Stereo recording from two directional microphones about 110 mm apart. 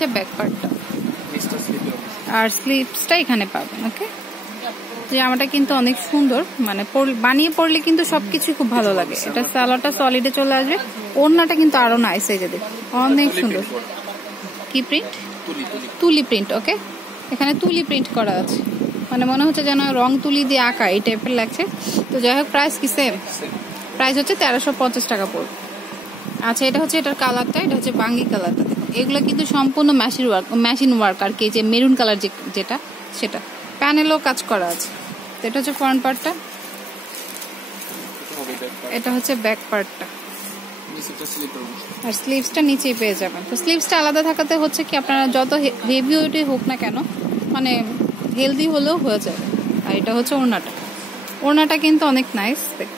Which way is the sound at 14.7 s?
Centre (ahead or behind).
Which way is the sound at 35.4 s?
Centre (ahead or behind).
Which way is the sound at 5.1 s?
20° left (ahead or behind).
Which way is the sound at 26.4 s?
5° left (ahead or behind).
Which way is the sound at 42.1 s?
Centre (ahead or behind).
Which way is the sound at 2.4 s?
15° left (ahead or behind).